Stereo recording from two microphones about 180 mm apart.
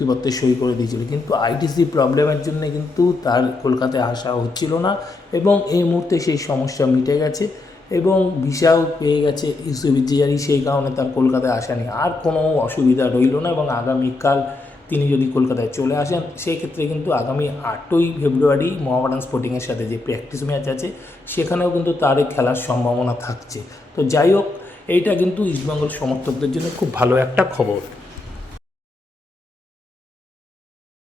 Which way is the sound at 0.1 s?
20° left (ahead or behind).